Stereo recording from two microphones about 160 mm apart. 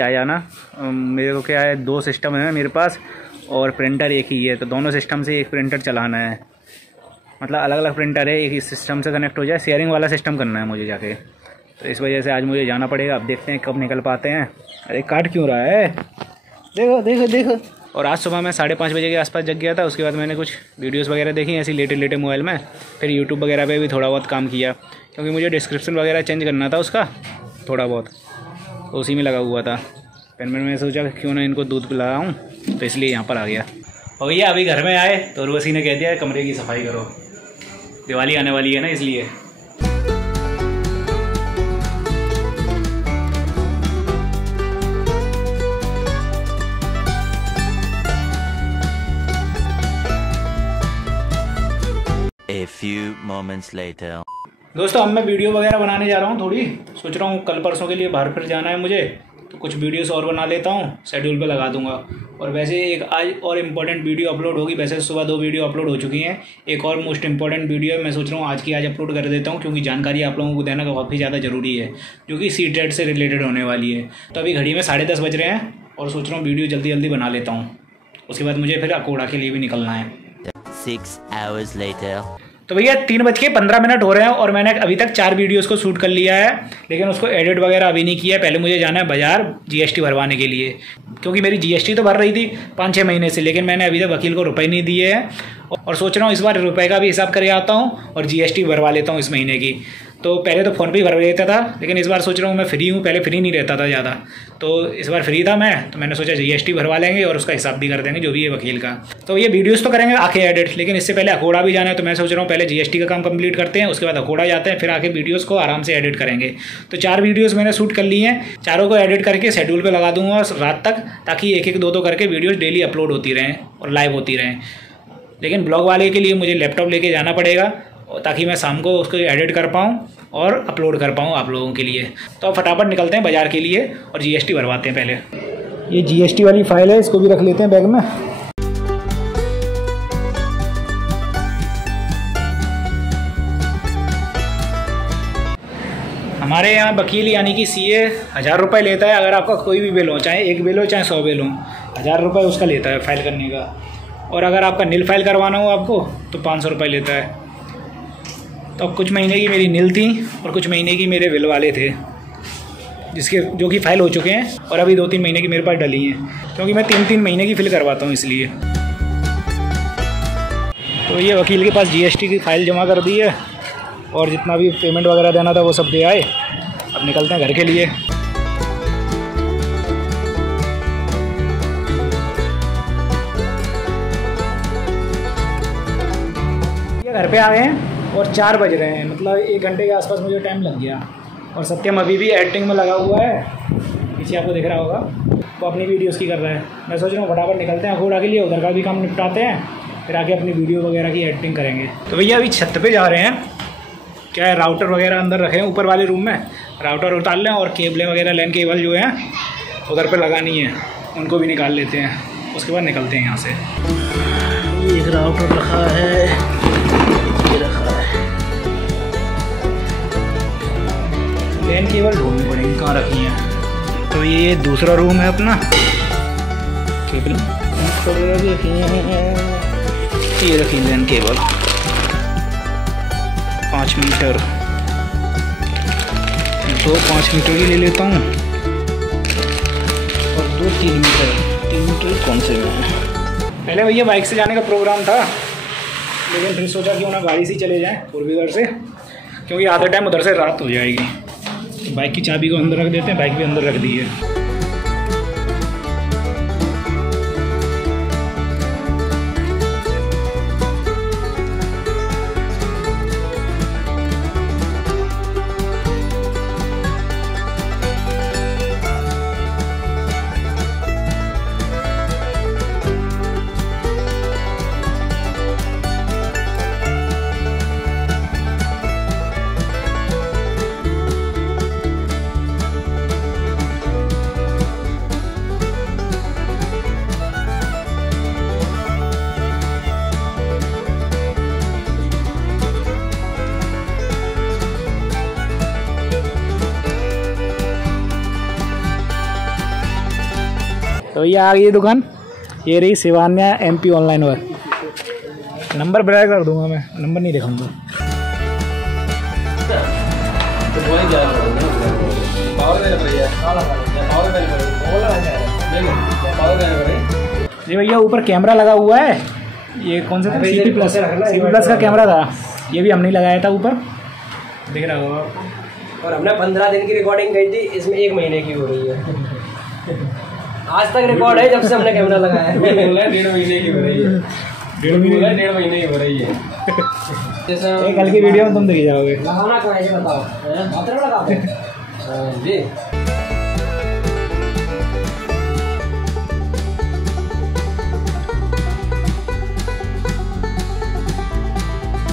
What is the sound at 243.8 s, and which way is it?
Speech, centre (ahead or behind).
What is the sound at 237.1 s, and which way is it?
Speech, 15° left (ahead or behind).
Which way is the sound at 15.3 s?
15° right (ahead or behind).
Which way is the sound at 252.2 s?
5° left (ahead or behind).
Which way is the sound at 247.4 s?
20° right (ahead or behind).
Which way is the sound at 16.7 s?
Centre (ahead or behind).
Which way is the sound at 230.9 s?
15° left (ahead or behind).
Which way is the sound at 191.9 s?
Centre (ahead or behind).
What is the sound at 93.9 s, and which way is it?
Speech, centre (ahead or behind).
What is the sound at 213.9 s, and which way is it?
Speech, centre (ahead or behind).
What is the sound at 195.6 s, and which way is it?
Speech, 10° left (ahead or behind).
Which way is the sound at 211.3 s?
15° left (ahead or behind).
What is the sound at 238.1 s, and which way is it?
Music, centre (ahead or behind).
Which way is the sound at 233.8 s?
20° left (ahead or behind).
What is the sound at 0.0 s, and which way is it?
A man's voice, 15° left (ahead or behind).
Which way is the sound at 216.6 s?
Centre (ahead or behind).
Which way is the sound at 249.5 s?
10° left (ahead or behind).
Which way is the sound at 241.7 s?
Centre (ahead or behind).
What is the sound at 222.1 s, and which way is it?
Speech, centre (ahead or behind).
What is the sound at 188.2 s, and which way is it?
Speech, 25° left (ahead or behind).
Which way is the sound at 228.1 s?
Centre (ahead or behind).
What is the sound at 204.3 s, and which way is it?
Speech, 10° left (ahead or behind).